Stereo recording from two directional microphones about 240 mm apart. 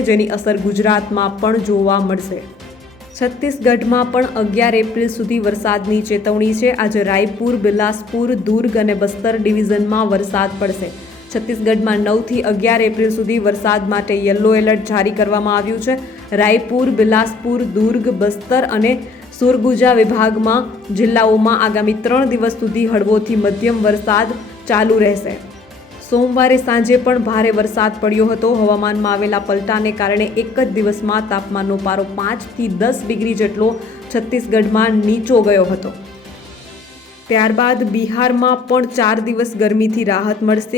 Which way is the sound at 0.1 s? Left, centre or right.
Centre.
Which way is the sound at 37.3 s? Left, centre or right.
Centre.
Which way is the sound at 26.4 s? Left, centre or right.
Centre.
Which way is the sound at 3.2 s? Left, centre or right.
Centre.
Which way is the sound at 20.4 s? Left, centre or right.
Centre.